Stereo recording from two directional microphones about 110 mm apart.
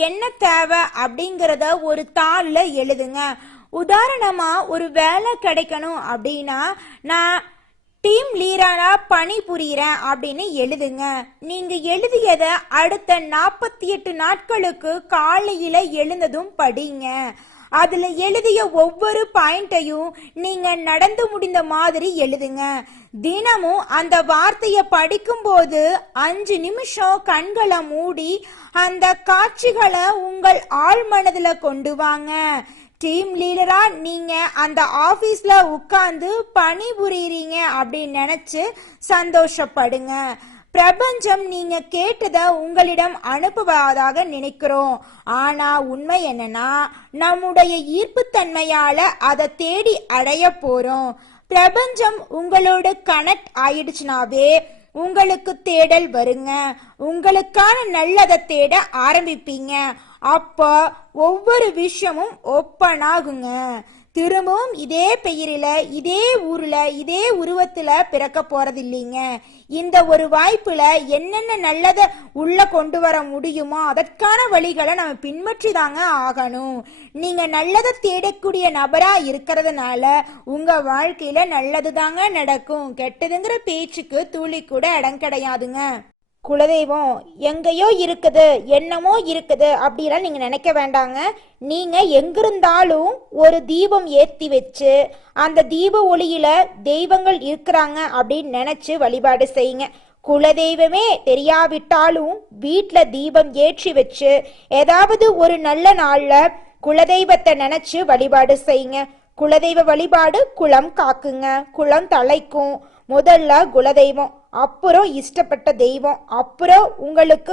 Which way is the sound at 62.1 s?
20° left (ahead or behind).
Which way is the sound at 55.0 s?
25° left (ahead or behind).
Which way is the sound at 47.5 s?
35° left (ahead or behind).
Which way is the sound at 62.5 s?
35° left (ahead or behind).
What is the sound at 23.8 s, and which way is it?
A woman's voice, 30° left (ahead or behind).